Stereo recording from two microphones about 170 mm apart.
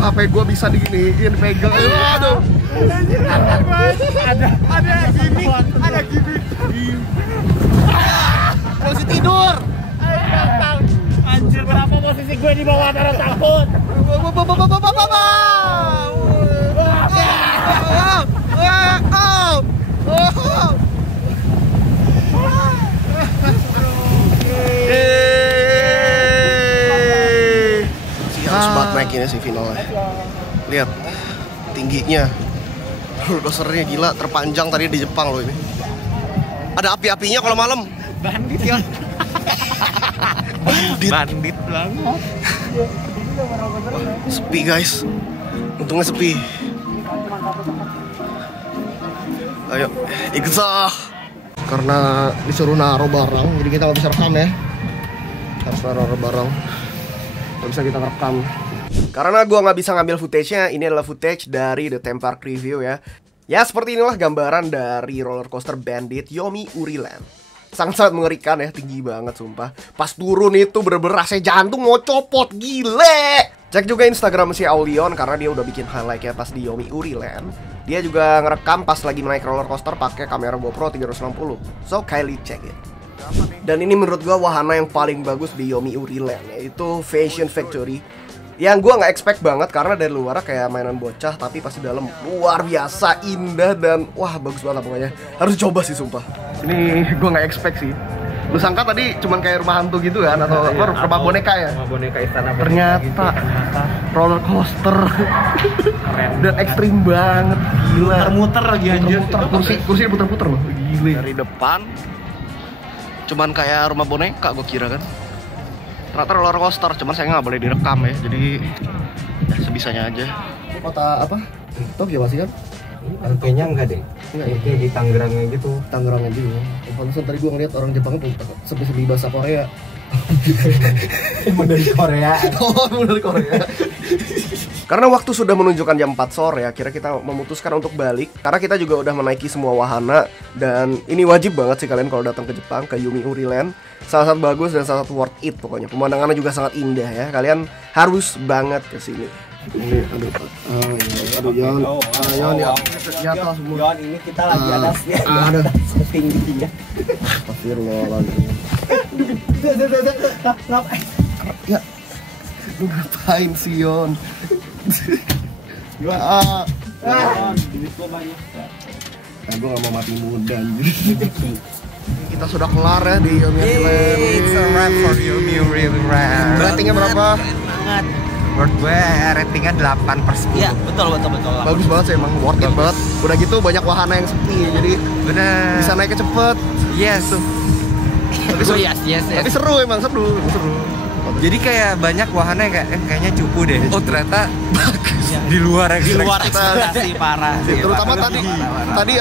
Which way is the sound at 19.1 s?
10° right (ahead or behind).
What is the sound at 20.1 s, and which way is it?
Boat, 20° right (ahead or behind).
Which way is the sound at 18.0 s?
5° right (ahead or behind).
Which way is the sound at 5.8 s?
20° left (ahead or behind).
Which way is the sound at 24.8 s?
Centre (ahead or behind).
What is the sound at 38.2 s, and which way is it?
A man's voice, 60° right (ahead or behind).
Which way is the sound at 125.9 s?
65° left (ahead or behind).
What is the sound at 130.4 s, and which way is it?
Speech, 65° left (ahead or behind).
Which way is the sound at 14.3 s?
5° right (ahead or behind).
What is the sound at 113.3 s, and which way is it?
Speech, 15° left (ahead or behind).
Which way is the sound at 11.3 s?
75° left (ahead or behind).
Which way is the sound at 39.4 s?
65° right (ahead or behind).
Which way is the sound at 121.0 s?
55° left (ahead or behind).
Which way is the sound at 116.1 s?
25° left (ahead or behind).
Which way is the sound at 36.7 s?
Centre (ahead or behind).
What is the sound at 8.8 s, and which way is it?
Speech, 15° right (ahead or behind).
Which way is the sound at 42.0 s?
25° right (ahead or behind).